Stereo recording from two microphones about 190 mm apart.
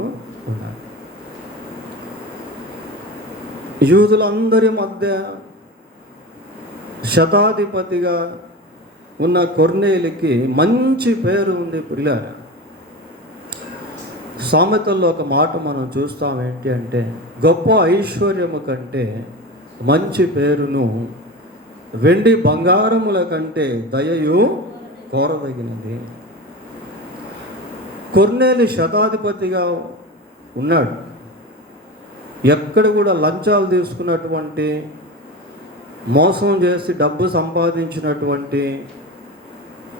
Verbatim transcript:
ఉన్నారు. యూదులందరి మధ్య శతాధిపతిగా ఉన్న కొర్నేలికి మంచి పేరు ఉంది ప్రియులారా. సామెతల్లో ఒక మాట మనం చూస్తాం, ఏంటి అంటే గొప్ప ఐశ్వర్యము కంటే మంచి పేరును, వెండి బంగారముల కంటే దయయు కోరదగినది. కొర్నేలి శతాధిపతిగా ఉన్నాడు. ఎక్కడ కూడా లంచాలు తీసుకున్నటువంటి, మోసం చేసి డబ్బు సంపాదించినటువంటి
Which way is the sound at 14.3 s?
55° right (ahead or behind).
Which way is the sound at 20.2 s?
60° right (ahead or behind).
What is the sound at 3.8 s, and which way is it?
A man's voice, 60° right (ahead or behind).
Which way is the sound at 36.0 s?
60° right (ahead or behind).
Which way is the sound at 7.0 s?
55° right (ahead or behind).